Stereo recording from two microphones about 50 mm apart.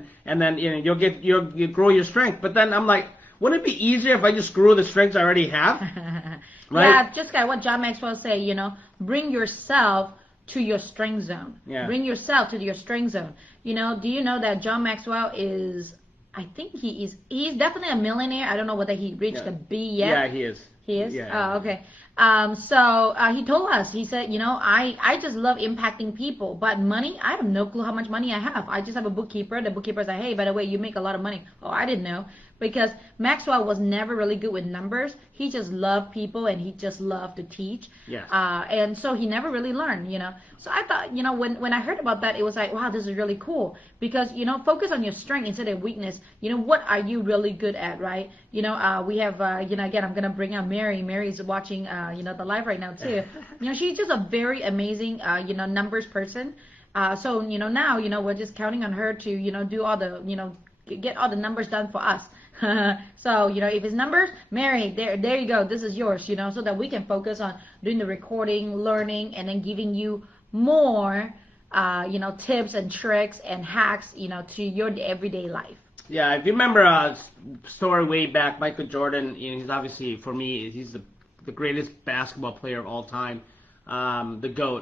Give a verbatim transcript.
and then you know you'll get you'll you grow your strength. But then I'm like, wouldn't it be easier if I just grew the strengths I already have? Right? Yeah, just like what John Maxwell say, you know, bring yourself to your strength zone. Yeah. Bring yourself to your strength zone. You know, do you know that John Maxwell is, I think he is, he's definitely a millionaire. I don't know whether he reached yeah. the B yet. Yeah, he is. He is? Yeah. Oh, okay. Um, so uh, he told us, he said, you know, I, I just love impacting people, but money, I have no clue how much money I have. I just have a bookkeeper. The bookkeeper's like, hey, by the way, you make a lot of money. Oh, I didn't know. Because Maxwell was never really good with numbers. He just loved people and he just loved to teach. Yes. Uh, and so he never really learned, you know. So I thought, you know, when, when I heard about that, it was like, wow, this is really cool. Because, you know, focus on your strength instead of weakness. You know, what are you really good at, right? You know, uh, we have, uh, you know, again, I'm going to bring out Mary. Mary's watching, uh, you know, the live right now too. You know, she's just a very amazing, uh, you know, numbers person. Uh, so, you know, now, you know, we're just counting on her to, you know, do all the, you know, get all the numbers done for us. So, you know, if it's numbers, Mary, there there you go. This is yours, you know, so that we can focus on doing the recording, learning, and then giving you more, uh, you know, tips and tricks and hacks, you know, to your everyday life. Yeah, if you remember a story way back, Michael Jordan, you know, he's obviously, for me, he's the, the greatest basketball player of all time, um, the GOAT.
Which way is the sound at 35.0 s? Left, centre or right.
Right.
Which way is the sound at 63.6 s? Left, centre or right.
Right.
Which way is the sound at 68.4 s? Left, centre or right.
Right.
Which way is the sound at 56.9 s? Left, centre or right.
Right.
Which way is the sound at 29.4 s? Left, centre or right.
Centre.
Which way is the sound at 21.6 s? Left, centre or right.
Right.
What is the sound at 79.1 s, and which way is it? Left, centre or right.
Speech, centre.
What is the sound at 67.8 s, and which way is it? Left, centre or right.
A woman's voice, centre.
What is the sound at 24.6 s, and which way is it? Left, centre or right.
A woman's voice, right.